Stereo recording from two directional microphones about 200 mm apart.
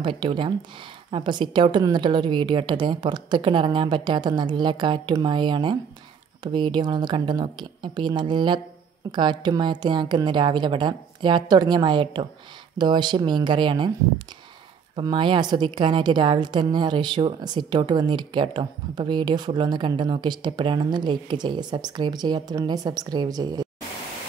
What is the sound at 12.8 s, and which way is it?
A woman's voice, 20° right (ahead or behind).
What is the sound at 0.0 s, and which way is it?
A woman's voice, 25° right (ahead or behind).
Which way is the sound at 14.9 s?
25° right (ahead or behind).